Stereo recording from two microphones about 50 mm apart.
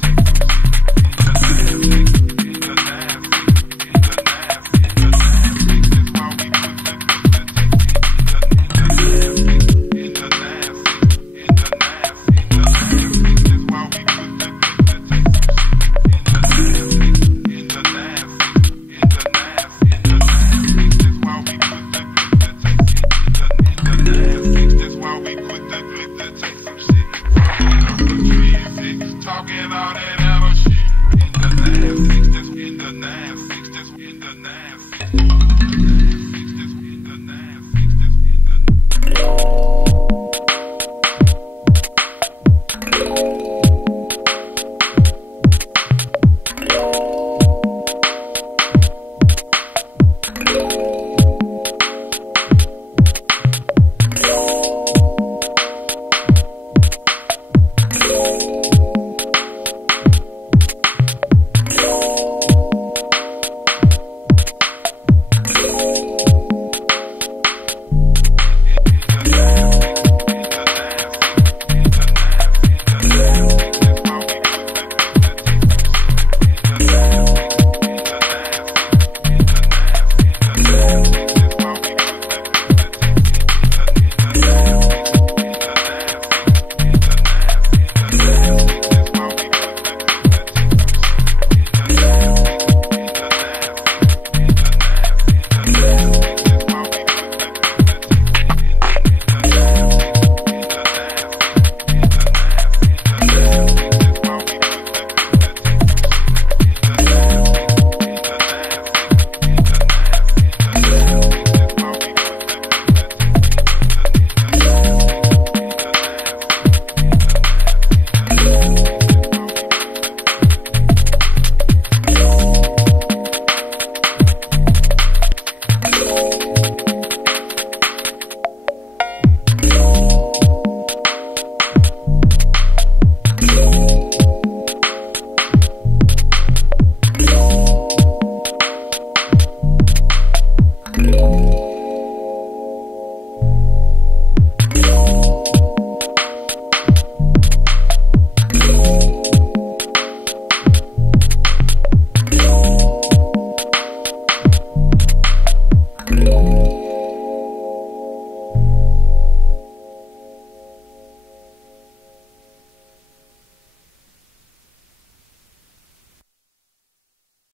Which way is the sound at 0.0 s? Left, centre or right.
Right.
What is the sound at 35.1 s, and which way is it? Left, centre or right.
Music, right.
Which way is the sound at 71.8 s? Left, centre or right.
Right.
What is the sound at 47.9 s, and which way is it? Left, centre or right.
Music, right.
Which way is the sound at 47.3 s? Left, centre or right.
Right.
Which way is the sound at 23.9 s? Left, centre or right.
Right.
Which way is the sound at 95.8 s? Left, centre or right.
Right.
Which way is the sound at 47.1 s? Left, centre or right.
Right.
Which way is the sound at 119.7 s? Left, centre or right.
Right.